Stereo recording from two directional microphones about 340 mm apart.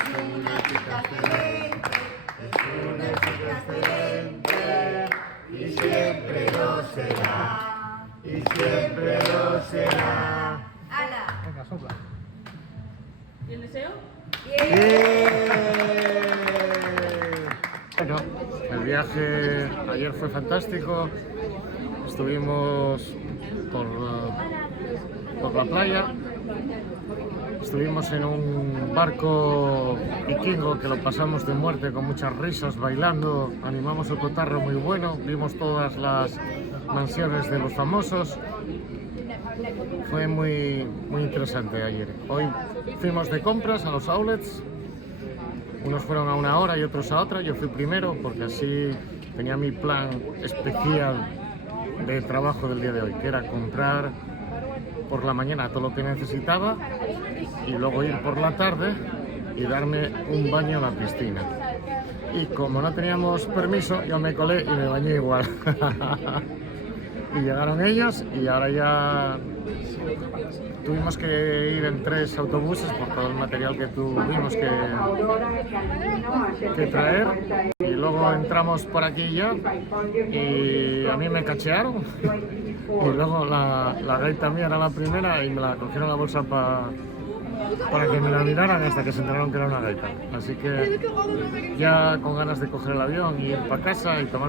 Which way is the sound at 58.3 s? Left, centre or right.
Centre.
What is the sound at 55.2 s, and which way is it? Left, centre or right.
A man's voice, centre.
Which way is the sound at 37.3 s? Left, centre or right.
Left.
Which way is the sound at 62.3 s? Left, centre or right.
Centre.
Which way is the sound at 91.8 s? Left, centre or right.
Centre.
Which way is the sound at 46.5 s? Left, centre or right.
Centre.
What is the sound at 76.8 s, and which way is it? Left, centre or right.
A man's voice, centre.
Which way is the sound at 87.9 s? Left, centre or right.
Centre.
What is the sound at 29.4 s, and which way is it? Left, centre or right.
Speech, left.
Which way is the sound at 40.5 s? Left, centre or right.
Centre.